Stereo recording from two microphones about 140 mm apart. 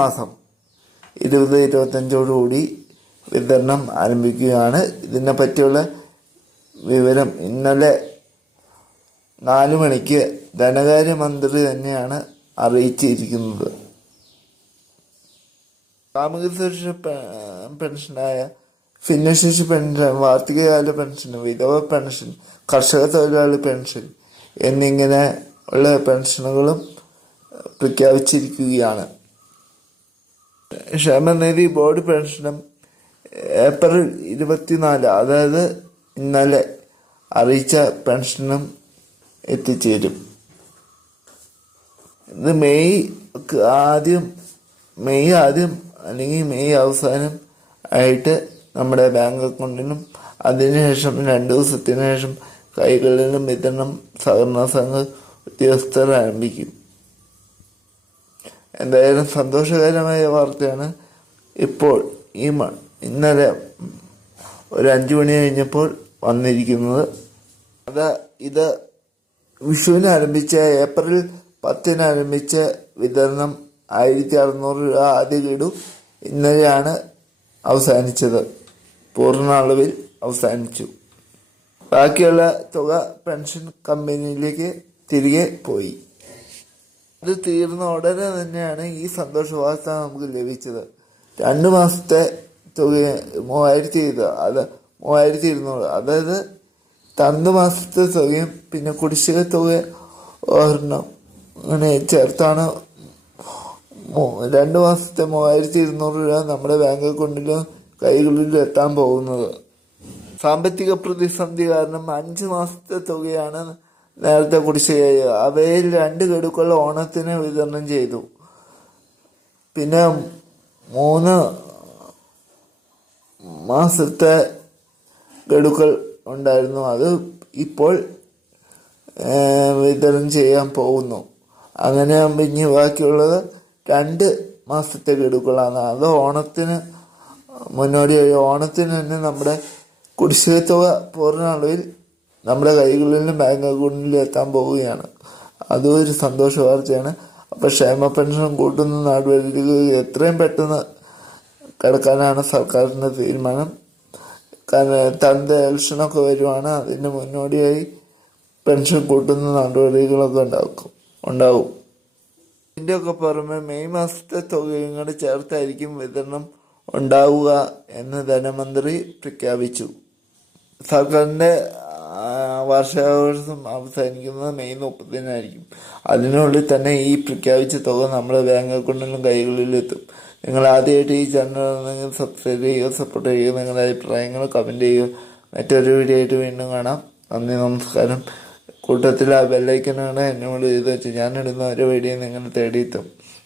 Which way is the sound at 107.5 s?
30° right (ahead or behind).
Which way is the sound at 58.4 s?
20° right (ahead or behind).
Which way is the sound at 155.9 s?
30° right (ahead or behind).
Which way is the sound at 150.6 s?
25° right (ahead or behind).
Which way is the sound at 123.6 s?
20° right (ahead or behind).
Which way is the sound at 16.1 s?
10° right (ahead or behind).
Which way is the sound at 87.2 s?
10° right (ahead or behind).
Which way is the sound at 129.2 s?
25° right (ahead or behind).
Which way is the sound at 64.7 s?
20° right (ahead or behind).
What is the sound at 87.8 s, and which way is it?
Speech, 20° right (ahead or behind).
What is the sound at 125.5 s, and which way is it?
A man's voice, 20° right (ahead or behind).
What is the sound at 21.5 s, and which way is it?
Speech, 25° right (ahead or behind).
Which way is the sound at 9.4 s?
25° right (ahead or behind).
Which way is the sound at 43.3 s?
20° right (ahead or behind).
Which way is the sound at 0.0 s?
25° right (ahead or behind).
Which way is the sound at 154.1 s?
30° right (ahead or behind).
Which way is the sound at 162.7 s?
15° right (ahead or behind).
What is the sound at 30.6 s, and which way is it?
Speech, 5° right (ahead or behind).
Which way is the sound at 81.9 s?
10° right (ahead or behind).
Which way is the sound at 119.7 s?
20° right (ahead or behind).